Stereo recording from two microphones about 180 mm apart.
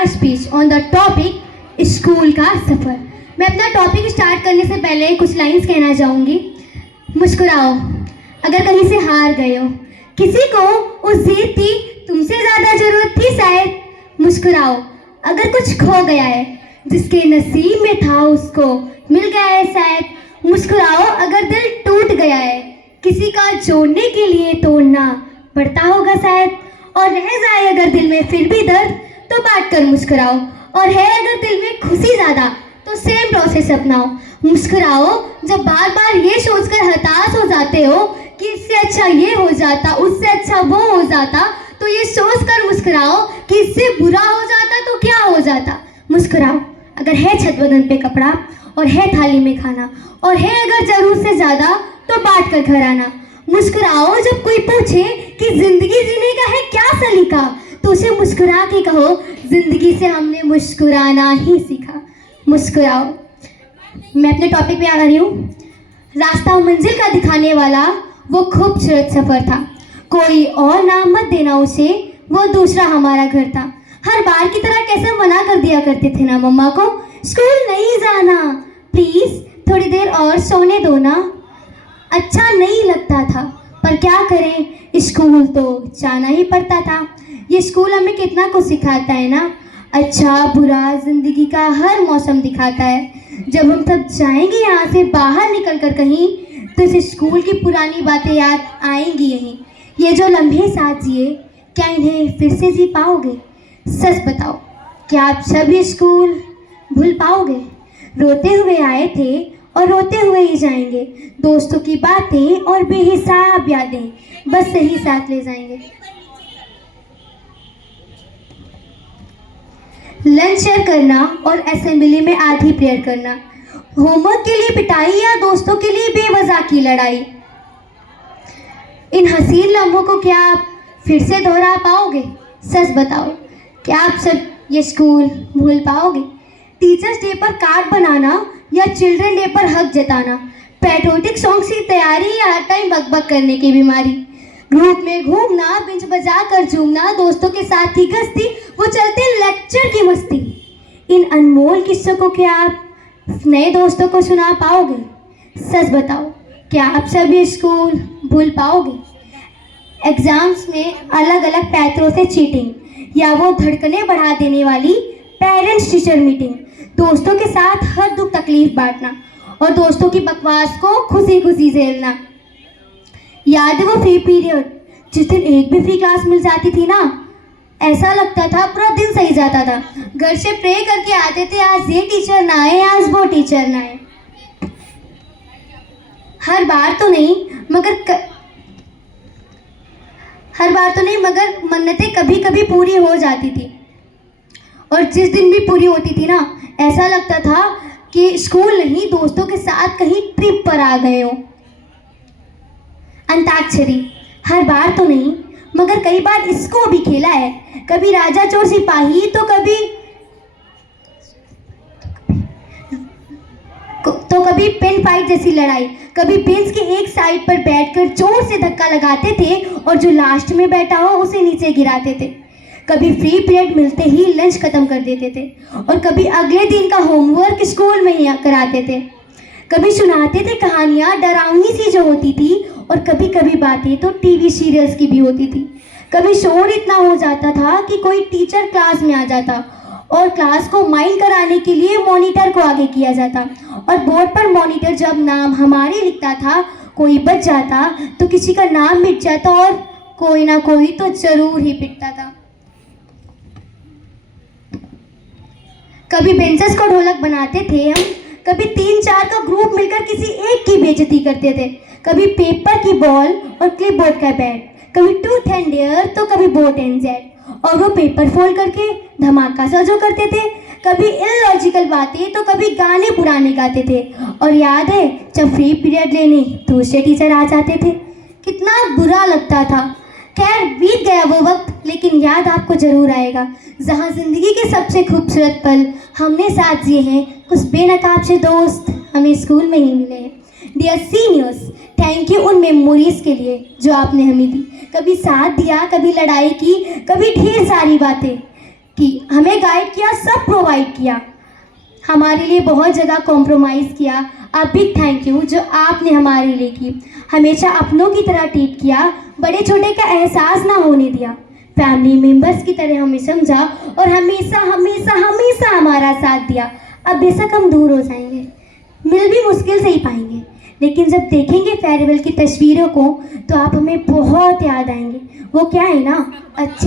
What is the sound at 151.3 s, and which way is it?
A woman's voice, 35° left (ahead or behind).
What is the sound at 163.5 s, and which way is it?
A child's voice, 35° left (ahead or behind).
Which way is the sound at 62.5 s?
35° left (ahead or behind).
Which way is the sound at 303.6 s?
35° left (ahead or behind).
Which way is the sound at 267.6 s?
35° left (ahead or behind).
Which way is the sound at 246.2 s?
35° left (ahead or behind).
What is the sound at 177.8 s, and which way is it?
A child's voice, 35° left (ahead or behind).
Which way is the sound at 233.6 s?
35° left (ahead or behind).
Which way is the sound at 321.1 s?
35° left (ahead or behind).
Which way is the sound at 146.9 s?
35° left (ahead or behind).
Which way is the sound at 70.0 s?
35° left (ahead or behind).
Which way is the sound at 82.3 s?
35° left (ahead or behind).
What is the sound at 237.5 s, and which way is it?
A child's voice, 35° left (ahead or behind).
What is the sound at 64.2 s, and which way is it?
A woman's voice, 35° left (ahead or behind).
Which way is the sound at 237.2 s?
50° left (ahead or behind).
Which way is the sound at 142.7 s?
40° left (ahead or behind).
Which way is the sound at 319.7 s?
45° left (ahead or behind).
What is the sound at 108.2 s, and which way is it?
Speech, 35° left (ahead or behind).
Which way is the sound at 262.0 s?
35° left (ahead or behind).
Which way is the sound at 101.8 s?
35° left (ahead or behind).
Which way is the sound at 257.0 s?
40° left (ahead or behind).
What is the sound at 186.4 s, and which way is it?
A child's voice, 35° left (ahead or behind).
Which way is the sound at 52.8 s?
35° left (ahead or behind).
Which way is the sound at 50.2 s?
35° left (ahead or behind).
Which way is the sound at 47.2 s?
35° left (ahead or behind).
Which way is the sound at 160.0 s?
35° left (ahead or behind).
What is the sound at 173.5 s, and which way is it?
A child's voice, 35° left (ahead or behind).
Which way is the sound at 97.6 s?
35° left (ahead or behind).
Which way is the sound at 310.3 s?
30° left (ahead or behind).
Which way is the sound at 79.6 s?
35° left (ahead or behind).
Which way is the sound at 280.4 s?
35° left (ahead or behind).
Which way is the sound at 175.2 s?
35° left (ahead or behind).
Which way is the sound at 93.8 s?
35° left (ahead or behind).